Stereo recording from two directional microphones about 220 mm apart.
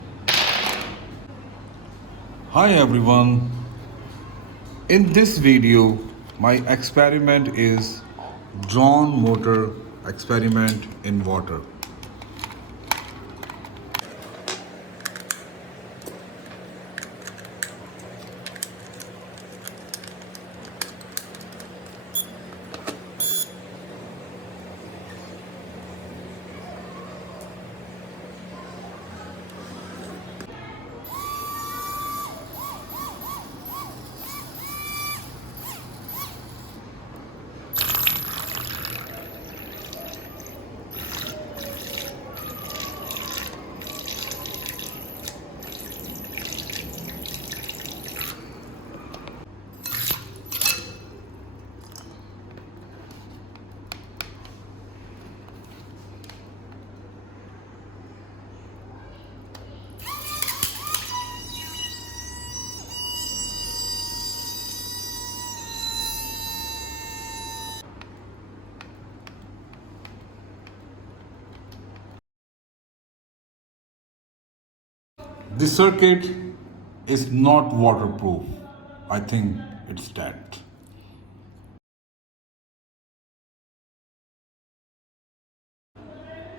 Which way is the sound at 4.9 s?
40° right (ahead or behind).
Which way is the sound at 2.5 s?
35° right (ahead or behind).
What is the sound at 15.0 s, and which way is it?
Typing, 10° right (ahead or behind).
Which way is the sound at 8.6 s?
30° right (ahead or behind).